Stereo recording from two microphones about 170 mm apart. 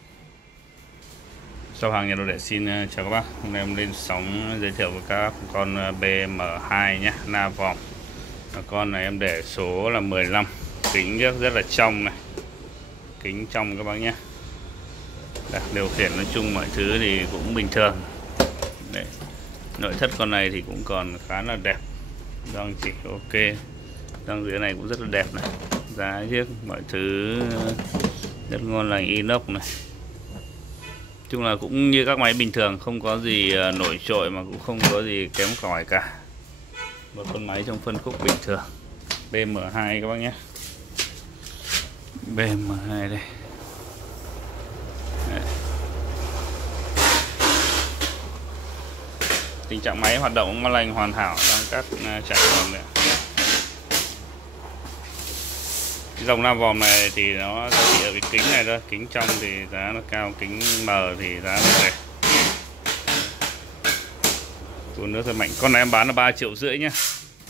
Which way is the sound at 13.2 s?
10° left (ahead or behind).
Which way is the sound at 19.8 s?
5° left (ahead or behind).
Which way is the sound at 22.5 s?
10° left (ahead or behind).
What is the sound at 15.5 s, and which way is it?
Speech, 5° left (ahead or behind).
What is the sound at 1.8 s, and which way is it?
Speech, 5° left (ahead or behind).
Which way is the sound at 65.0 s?
15° left (ahead or behind).